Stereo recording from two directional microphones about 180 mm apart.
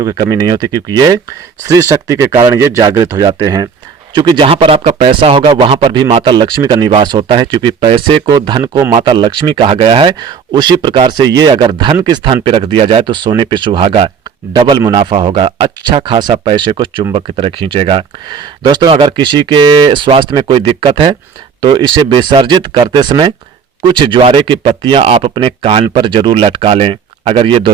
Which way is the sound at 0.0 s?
20° right (ahead or behind).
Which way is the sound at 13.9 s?
35° right (ahead or behind).